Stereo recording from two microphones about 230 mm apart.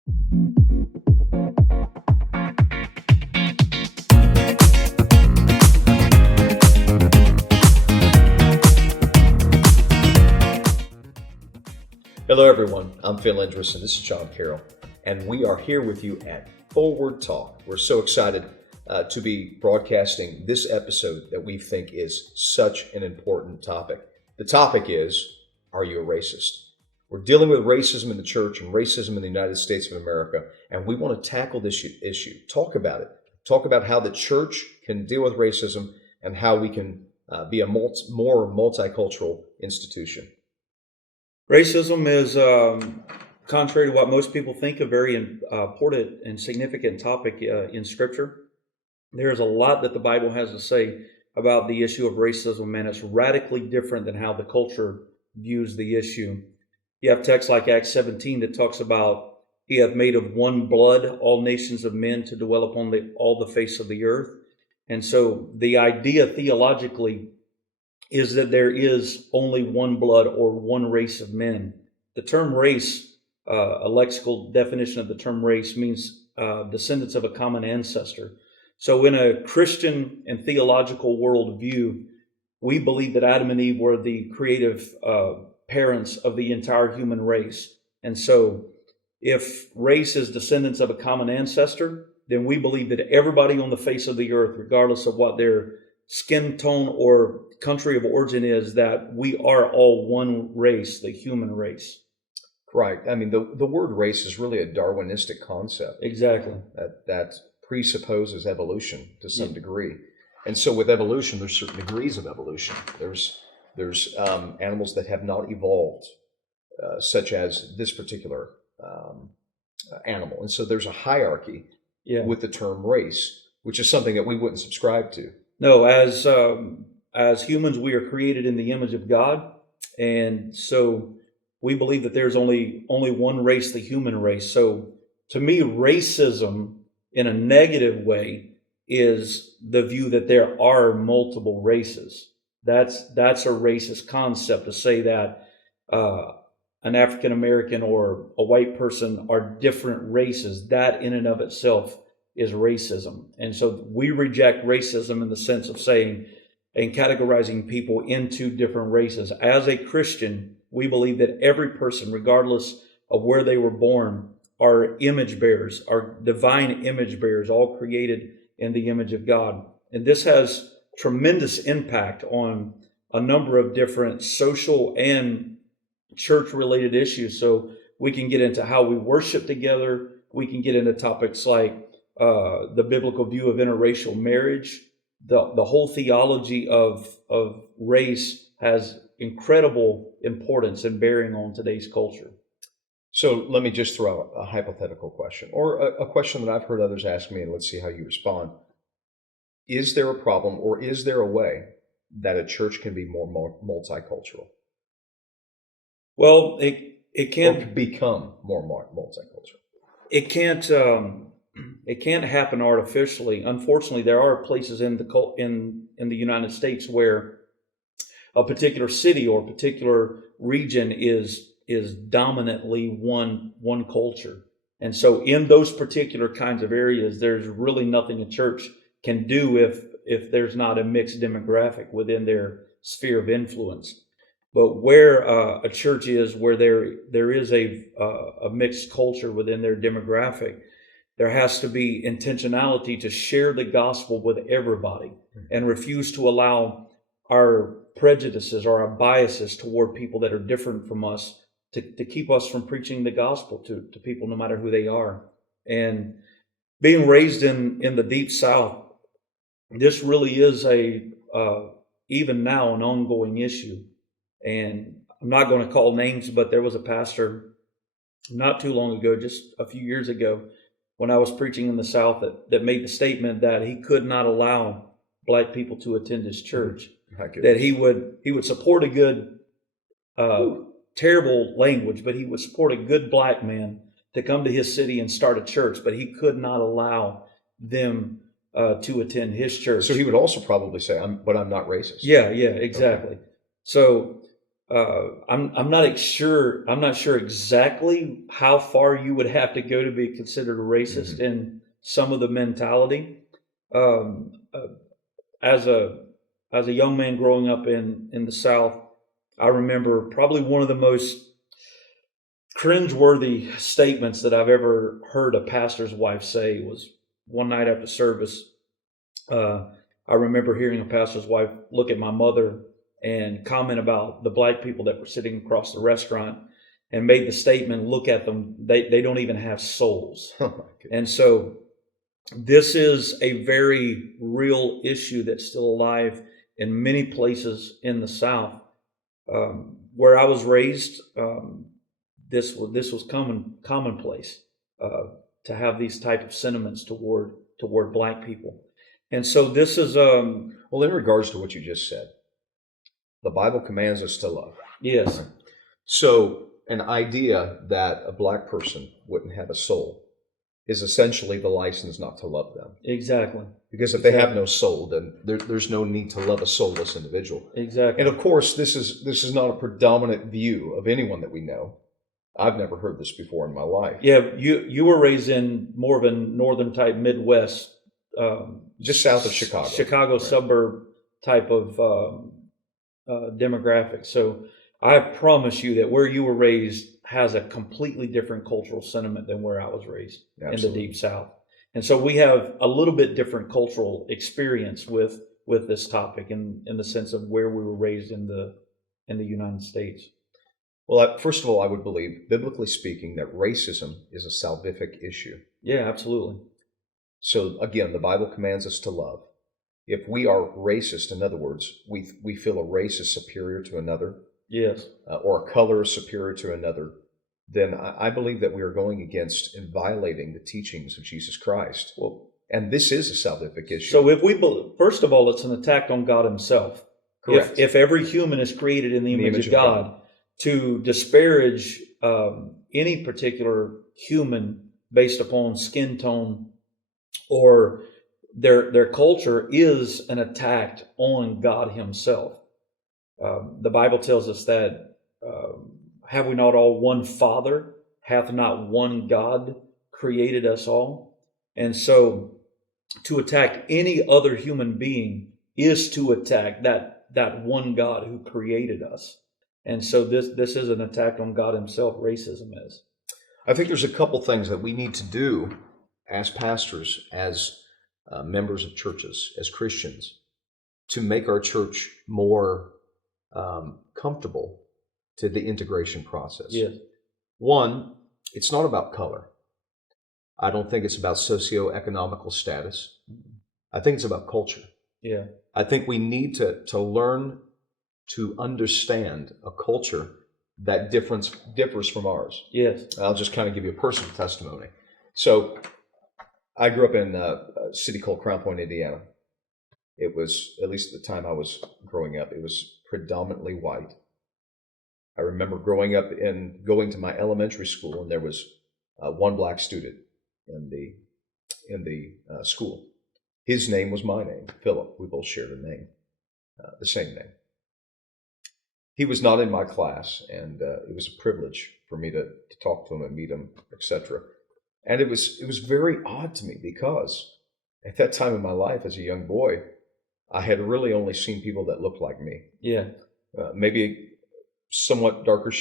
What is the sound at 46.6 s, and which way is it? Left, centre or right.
Speech, left.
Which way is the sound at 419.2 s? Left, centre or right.
Right.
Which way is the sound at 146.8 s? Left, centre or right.
Left.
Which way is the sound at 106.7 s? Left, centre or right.
Right.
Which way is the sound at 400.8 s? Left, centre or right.
Right.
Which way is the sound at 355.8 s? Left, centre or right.
Right.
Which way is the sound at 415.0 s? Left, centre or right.
Right.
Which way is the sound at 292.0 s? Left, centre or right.
Left.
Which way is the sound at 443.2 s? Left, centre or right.
Left.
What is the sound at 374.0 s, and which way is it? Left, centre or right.
A man's voice, left.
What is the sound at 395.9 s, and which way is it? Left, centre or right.
Speech, left.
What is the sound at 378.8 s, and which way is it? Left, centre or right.
Speech, right.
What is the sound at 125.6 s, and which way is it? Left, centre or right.
Speech, left.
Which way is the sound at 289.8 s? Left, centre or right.
Right.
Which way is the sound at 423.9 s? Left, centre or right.
Left.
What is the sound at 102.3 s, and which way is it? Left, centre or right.
Speech, right.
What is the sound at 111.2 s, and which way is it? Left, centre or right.
Speech, centre.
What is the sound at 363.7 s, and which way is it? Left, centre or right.
Speech, right.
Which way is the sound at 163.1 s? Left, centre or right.
Left.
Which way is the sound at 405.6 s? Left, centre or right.
Left.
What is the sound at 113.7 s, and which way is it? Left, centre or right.
Speech, right.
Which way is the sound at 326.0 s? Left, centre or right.
Left.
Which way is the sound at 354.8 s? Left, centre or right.
Left.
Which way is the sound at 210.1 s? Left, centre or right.
Left.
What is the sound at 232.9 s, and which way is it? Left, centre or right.
Speech, left.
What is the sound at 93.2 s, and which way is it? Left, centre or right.
Speech, left.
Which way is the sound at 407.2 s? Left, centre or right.
Right.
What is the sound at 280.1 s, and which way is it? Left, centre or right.
Speech, left.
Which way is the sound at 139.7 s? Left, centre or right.
Left.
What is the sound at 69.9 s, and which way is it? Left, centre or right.
Speech, left.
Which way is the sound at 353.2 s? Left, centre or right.
Right.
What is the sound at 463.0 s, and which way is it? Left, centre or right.
Speech, right.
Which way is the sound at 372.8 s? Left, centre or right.
Right.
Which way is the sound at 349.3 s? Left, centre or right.
Left.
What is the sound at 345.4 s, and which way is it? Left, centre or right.
Speech, left.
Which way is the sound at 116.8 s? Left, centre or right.
Right.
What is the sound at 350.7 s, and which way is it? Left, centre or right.
Speech, right.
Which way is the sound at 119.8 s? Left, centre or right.
Right.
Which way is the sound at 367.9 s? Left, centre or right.
Right.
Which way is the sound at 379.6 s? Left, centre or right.
Left.